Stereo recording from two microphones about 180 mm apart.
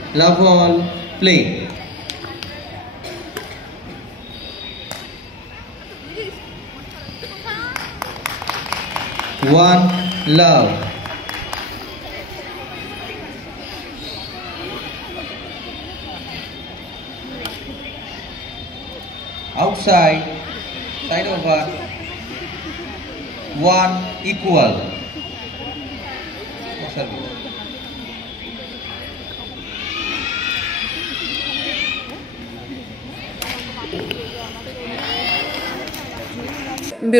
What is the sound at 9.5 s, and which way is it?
Speech, 90° right.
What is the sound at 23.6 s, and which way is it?
Speech, 60° right (ahead or behind).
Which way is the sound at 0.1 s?
90° right.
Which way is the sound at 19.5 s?
60° right (ahead or behind).